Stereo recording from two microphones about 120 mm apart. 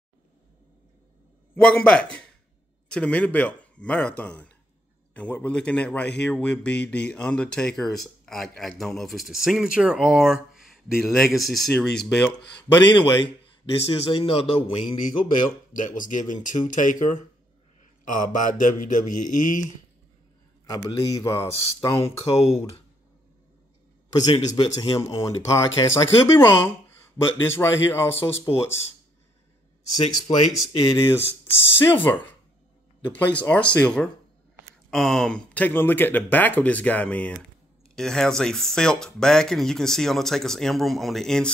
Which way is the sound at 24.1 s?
35° left (ahead or behind).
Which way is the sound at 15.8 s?
90° left.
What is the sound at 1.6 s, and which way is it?
A man's voice, 10° left (ahead or behind).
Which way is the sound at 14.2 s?
55° left (ahead or behind).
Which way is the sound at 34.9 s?
5° left (ahead or behind).